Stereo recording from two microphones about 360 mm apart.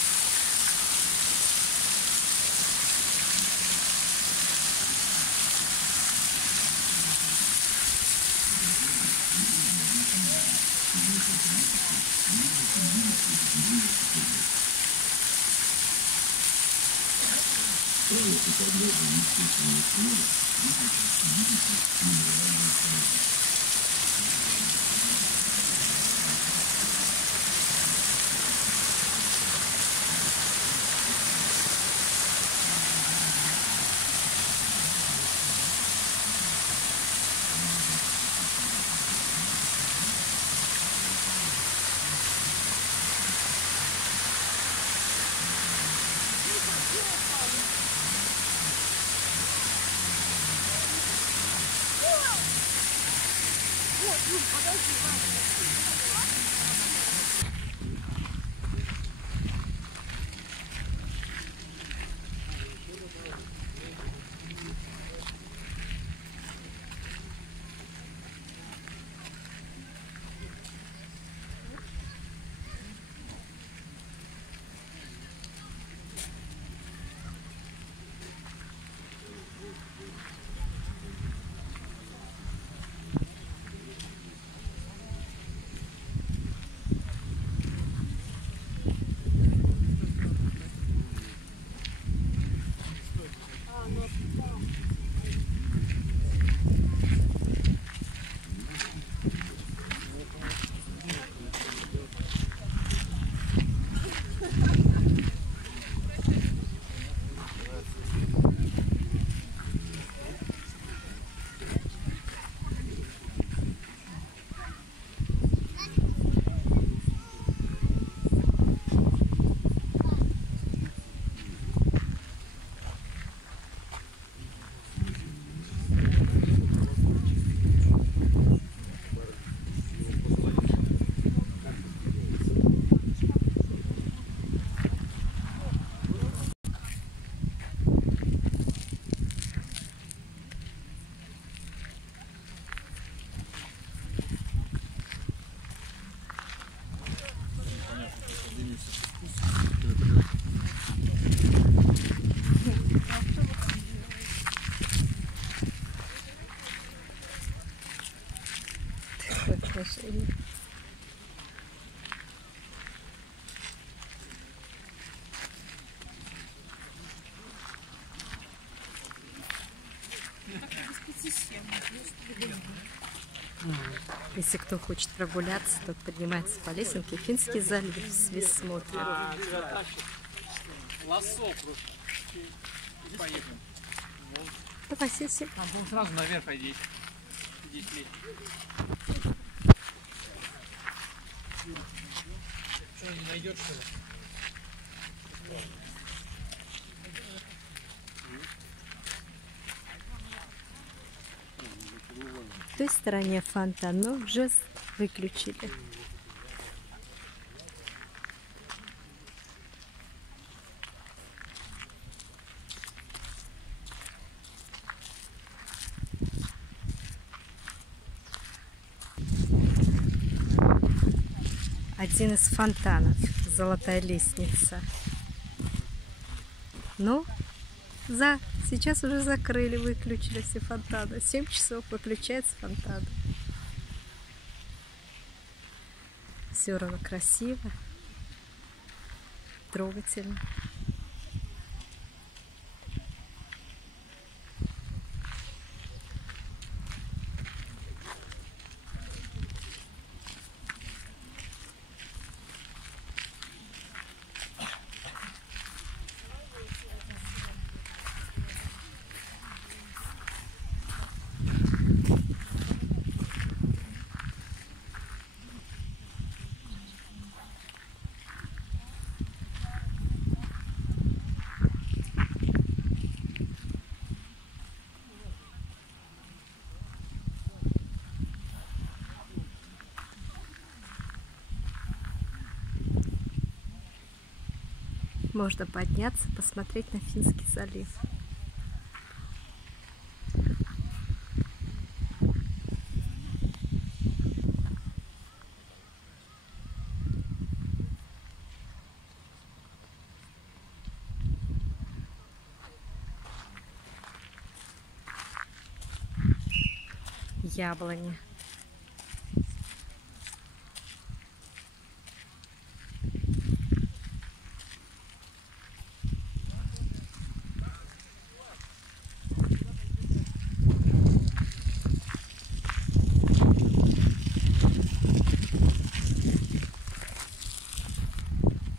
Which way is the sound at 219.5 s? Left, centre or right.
Right.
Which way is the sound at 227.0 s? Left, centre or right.
Centre.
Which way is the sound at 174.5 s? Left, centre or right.
Centre.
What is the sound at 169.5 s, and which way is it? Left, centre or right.
Walk, centre.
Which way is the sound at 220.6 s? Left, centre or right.
Right.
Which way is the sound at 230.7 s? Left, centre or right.
Centre.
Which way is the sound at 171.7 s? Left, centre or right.
Left.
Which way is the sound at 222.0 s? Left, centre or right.
Centre.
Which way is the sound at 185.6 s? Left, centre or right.
Left.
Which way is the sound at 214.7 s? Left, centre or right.
Centre.